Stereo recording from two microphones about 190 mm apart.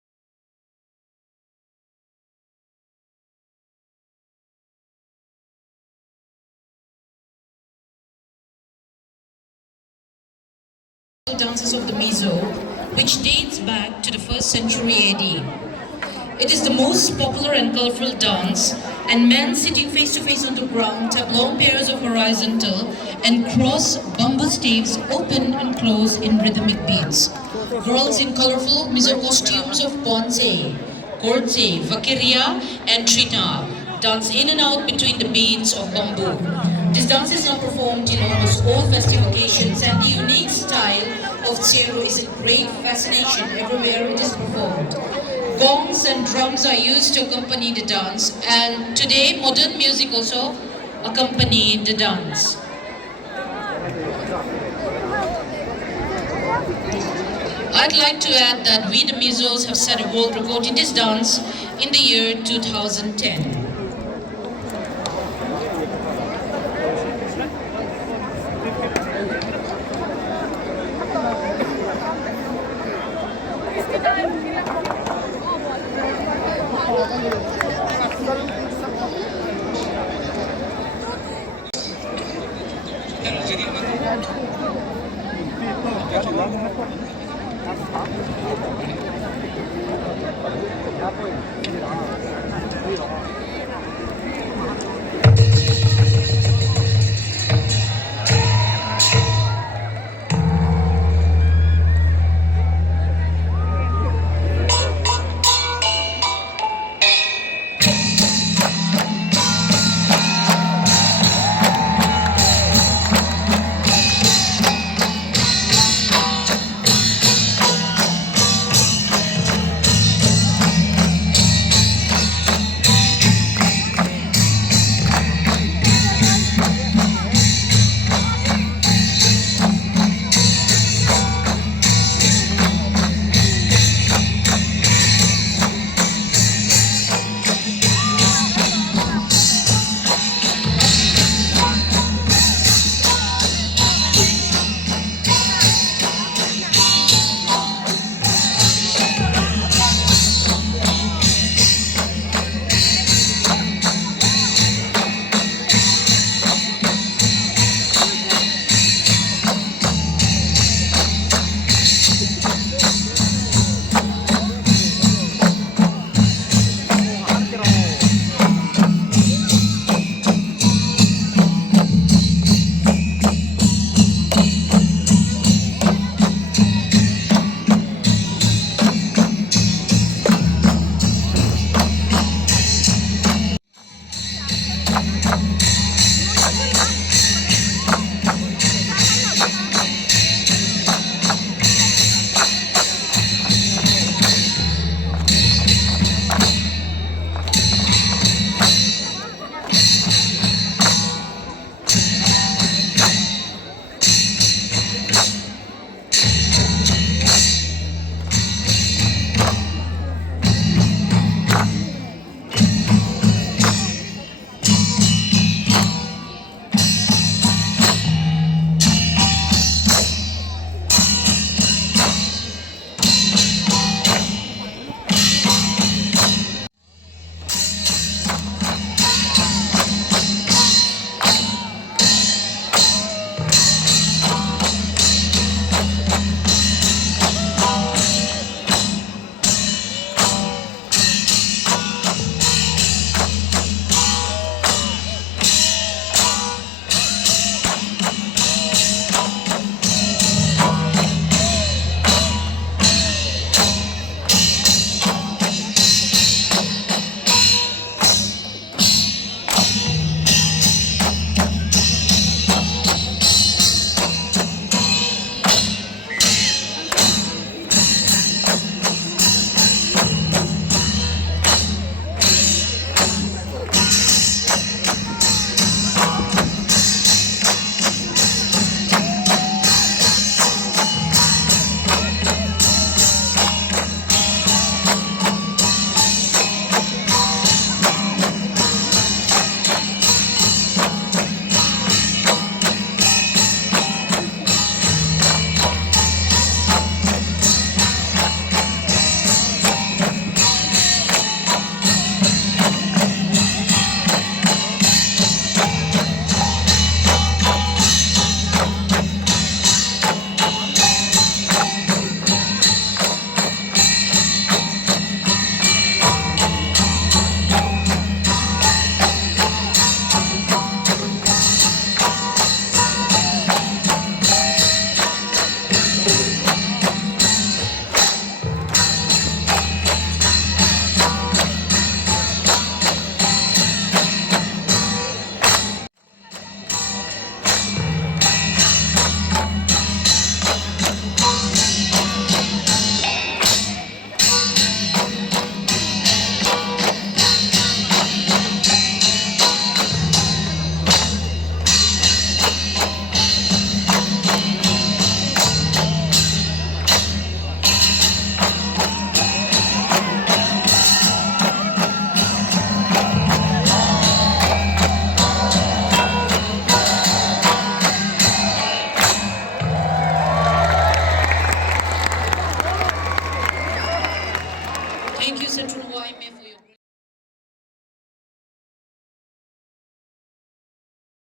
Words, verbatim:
Dances of the Mizo, which dates back to the first century A D. It is the most popular and colorful dance, and men sitting face to face on the ground tap long pairs of horizontal and cross bamboo staves open and close in rhythmic beats. Girls in colorful Mizo costumes of Bonsai, Gordze, Vaqueria and Trina dance in and out between the beats of bamboo. This dance is now performed in almost all festive occasions, and the unique style of Tsero is a great fascination everywhere it is performed. Gongs and drums are used to accompany the dance, and today modern music also accompanies the dance. I'd like to add that we the Mizos have set a world record in this dance in the year two thousand ten.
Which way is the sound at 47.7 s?
5° right (ahead or behind).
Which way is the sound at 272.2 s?
10° right (ahead or behind).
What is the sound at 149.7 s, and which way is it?
Music, 15° left (ahead or behind).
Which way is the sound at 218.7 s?
5° right (ahead or behind).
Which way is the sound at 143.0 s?
20° right (ahead or behind).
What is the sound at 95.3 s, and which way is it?
Music, 10° right (ahead or behind).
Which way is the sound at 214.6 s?
45° left (ahead or behind).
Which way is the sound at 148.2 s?
10° right (ahead or behind).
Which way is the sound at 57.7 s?
Centre (ahead or behind).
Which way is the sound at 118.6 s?
15° left (ahead or behind).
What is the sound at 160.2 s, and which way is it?
Music, 55° left (ahead or behind).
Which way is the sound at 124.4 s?
50° left (ahead or behind).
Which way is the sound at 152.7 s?
55° left (ahead or behind).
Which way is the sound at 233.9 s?
5° right (ahead or behind).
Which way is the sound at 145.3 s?
45° right (ahead or behind).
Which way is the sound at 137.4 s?
35° left (ahead or behind).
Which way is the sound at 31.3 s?
5° right (ahead or behind).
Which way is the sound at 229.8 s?
15° left (ahead or behind).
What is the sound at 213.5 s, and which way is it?
Music, 50° left (ahead or behind).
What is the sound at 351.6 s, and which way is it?
Music, centre (ahead or behind).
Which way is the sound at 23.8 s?
Centre (ahead or behind).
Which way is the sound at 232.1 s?
20° left (ahead or behind).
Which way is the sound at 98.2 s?
10° right (ahead or behind).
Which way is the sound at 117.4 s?
30° left (ahead or behind).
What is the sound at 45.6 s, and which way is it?
A woman's voice, 10° right (ahead or behind).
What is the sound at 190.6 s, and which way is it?
Music, 60° left (ahead or behind).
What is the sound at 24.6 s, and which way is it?
A woman's voice, centre (ahead or behind).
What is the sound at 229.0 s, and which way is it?
Music, 5° right (ahead or behind).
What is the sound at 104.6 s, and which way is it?
Music, 10° right (ahead or behind).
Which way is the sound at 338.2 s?
10° right (ahead or behind).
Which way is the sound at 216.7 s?
15° left (ahead or behind).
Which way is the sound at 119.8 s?
15° left (ahead or behind).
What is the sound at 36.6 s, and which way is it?
A woman's voice, 10° right (ahead or behind).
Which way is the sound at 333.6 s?
10° right (ahead or behind).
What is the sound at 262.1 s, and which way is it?
Music, 35° left (ahead or behind).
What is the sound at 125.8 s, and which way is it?
Music, 65° left (ahead or behind).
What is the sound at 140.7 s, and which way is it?
Music, centre (ahead or behind).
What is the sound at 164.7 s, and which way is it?
Music, 65° left (ahead or behind).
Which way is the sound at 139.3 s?
20° left (ahead or behind).